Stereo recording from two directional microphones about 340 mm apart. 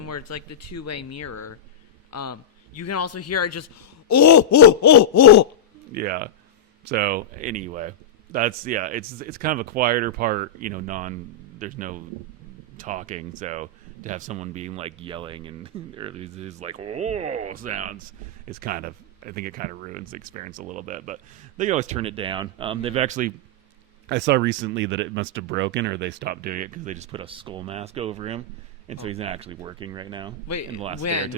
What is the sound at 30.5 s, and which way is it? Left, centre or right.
Speech, left.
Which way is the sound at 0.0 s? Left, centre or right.
Left.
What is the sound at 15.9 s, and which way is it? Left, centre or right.
Speech, centre.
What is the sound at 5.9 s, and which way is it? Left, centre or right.
A man's voice, right.